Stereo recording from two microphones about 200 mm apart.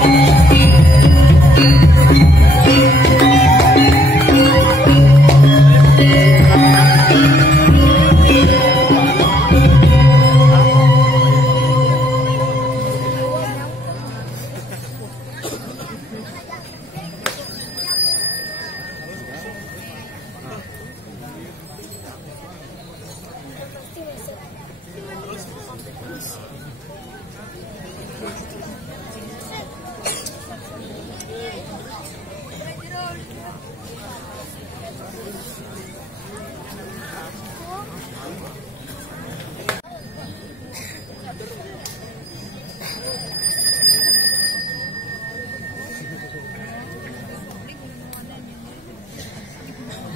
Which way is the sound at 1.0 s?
60° left (ahead or behind).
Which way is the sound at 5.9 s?
65° left (ahead or behind).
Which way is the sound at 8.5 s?
60° left (ahead or behind).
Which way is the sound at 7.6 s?
40° left (ahead or behind).